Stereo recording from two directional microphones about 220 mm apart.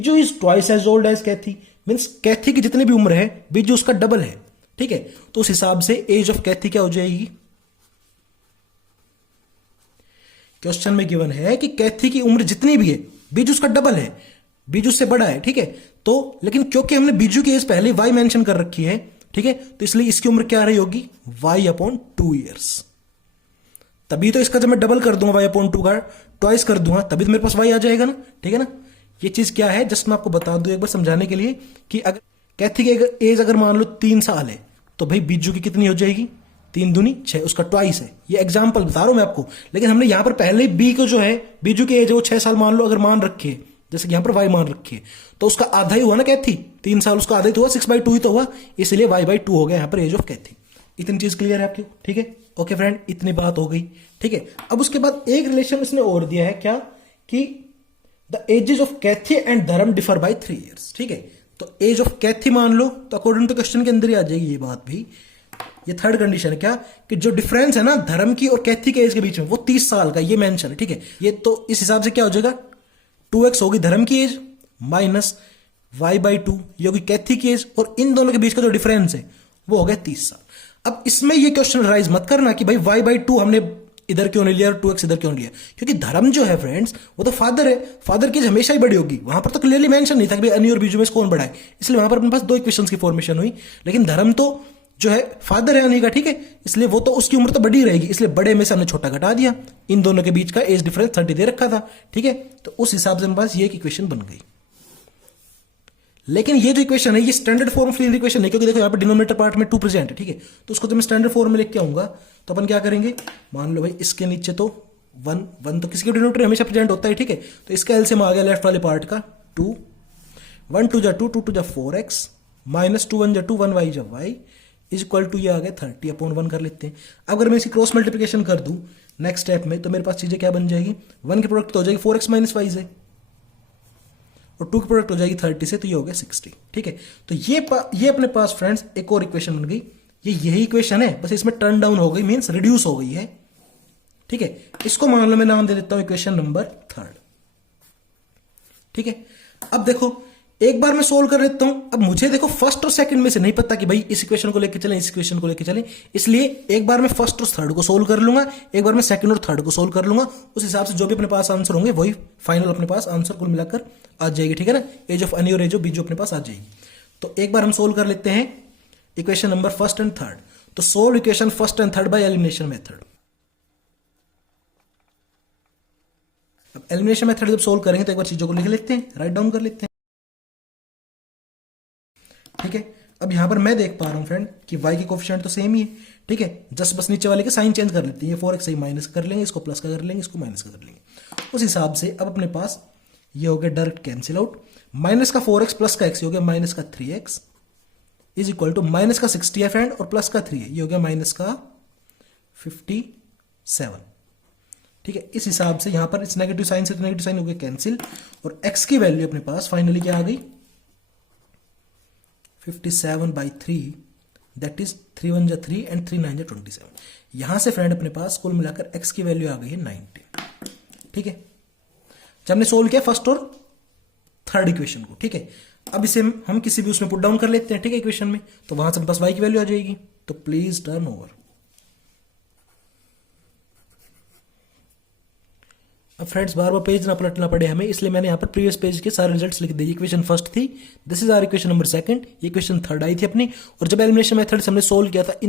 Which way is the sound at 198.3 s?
50° left (ahead or behind).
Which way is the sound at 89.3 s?
50° left (ahead or behind).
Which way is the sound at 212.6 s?
50° left (ahead or behind).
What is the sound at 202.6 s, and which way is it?
Speech, 50° left (ahead or behind).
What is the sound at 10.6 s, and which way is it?
Speech, 50° left (ahead or behind).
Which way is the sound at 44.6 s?
40° left (ahead or behind).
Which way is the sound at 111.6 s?
50° left (ahead or behind).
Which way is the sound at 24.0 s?
45° left (ahead or behind).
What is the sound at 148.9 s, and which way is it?
A woman's voice, 45° left (ahead or behind).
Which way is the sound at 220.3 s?
25° left (ahead or behind).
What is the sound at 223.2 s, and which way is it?
Speech, 45° left (ahead or behind).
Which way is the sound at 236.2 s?
40° left (ahead or behind).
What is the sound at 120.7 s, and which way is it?
Speech, 50° left (ahead or behind).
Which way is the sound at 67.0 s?
45° left (ahead or behind).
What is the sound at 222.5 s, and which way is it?
Speech, 45° left (ahead or behind).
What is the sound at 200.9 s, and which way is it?
Speech, 50° left (ahead or behind).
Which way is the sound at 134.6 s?
45° left (ahead or behind).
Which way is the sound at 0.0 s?
30° left (ahead or behind).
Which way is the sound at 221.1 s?
50° left (ahead or behind).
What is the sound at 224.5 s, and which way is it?
Speech, 45° left (ahead or behind).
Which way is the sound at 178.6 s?
50° left (ahead or behind).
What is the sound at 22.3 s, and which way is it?
Speech, 45° left (ahead or behind).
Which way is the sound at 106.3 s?
50° left (ahead or behind).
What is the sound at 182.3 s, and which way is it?
A woman's voice, 45° left (ahead or behind).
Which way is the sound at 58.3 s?
30° left (ahead or behind).